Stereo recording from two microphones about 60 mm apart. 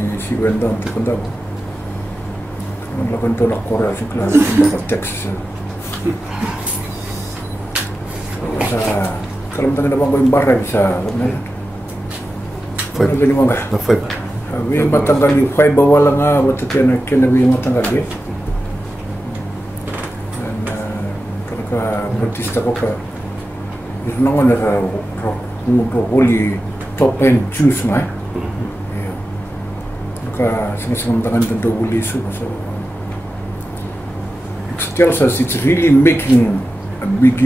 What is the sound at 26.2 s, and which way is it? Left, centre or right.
A man's voice, left.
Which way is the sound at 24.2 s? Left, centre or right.
Left.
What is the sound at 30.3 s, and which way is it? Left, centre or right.
A man's voice, left.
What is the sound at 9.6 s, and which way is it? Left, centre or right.
Speech, left.